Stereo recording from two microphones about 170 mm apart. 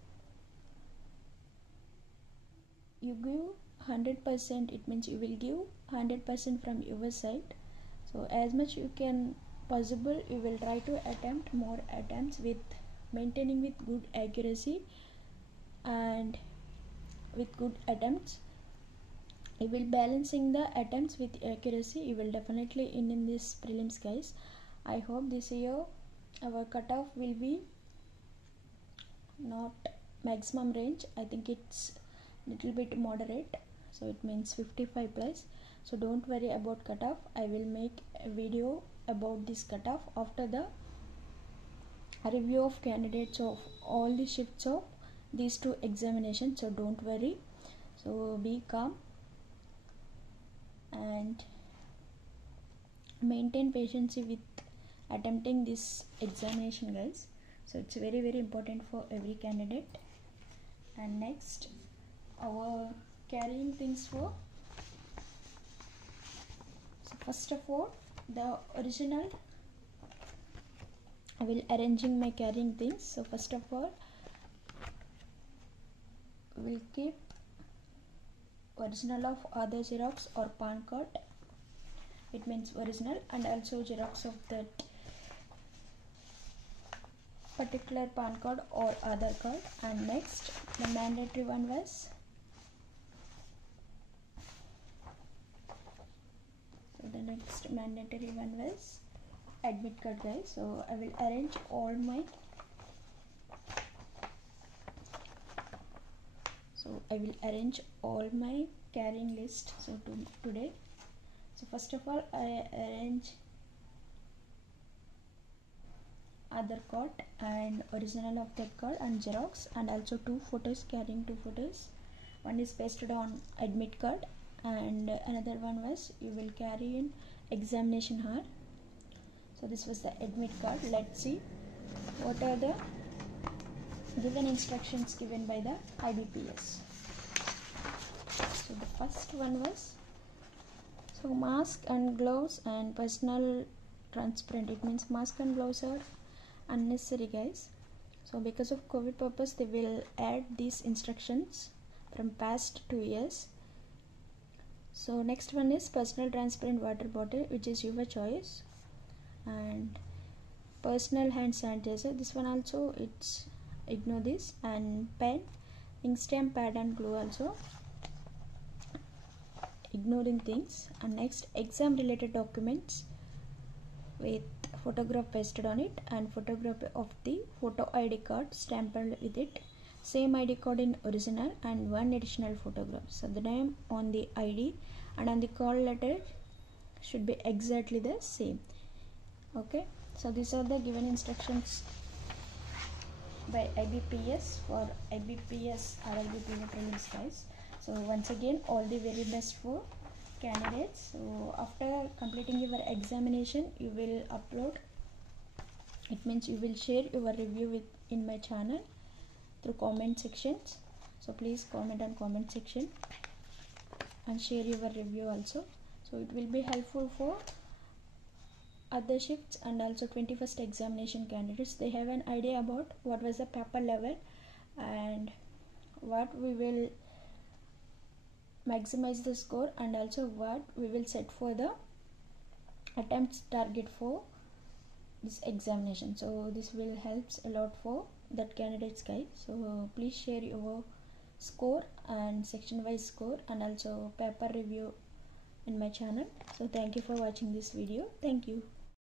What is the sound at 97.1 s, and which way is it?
A woman's voice, 45° right (ahead or behind).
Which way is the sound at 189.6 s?
30° right (ahead or behind).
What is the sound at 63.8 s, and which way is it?
Speech, 30° right (ahead or behind).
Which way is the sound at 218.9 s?
30° right (ahead or behind).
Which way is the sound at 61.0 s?
40° right (ahead or behind).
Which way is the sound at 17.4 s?
30° right (ahead or behind).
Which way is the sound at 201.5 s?
30° right (ahead or behind).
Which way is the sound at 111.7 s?
35° right (ahead or behind).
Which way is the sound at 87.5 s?
30° right (ahead or behind).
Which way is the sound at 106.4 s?
25° right (ahead or behind).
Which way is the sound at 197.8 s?
40° right (ahead or behind).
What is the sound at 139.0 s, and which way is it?
Speech, 30° right (ahead or behind).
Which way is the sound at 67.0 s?
30° right (ahead or behind).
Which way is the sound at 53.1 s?
30° right (ahead or behind).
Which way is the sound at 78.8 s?
25° right (ahead or behind).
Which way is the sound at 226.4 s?
25° right (ahead or behind).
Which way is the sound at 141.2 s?
25° right (ahead or behind).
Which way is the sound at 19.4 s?
30° right (ahead or behind).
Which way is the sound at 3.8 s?
30° right (ahead or behind).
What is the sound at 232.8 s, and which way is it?
A woman's voice, 35° right (ahead or behind).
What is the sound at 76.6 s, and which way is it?
Speech, 25° right (ahead or behind).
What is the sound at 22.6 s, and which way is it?
A woman's voice, 30° right (ahead or behind).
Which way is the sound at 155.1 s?
30° right (ahead or behind).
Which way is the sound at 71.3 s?
30° right (ahead or behind).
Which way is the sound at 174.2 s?
35° right (ahead or behind).